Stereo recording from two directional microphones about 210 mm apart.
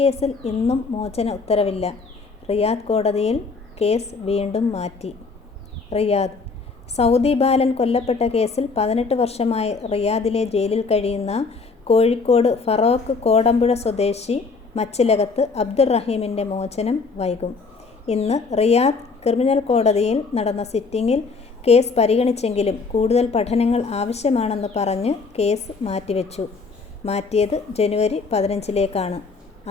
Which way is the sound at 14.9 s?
30° left (ahead or behind).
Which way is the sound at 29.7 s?
30° left (ahead or behind).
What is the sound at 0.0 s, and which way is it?
A woman's voice, 30° left (ahead or behind).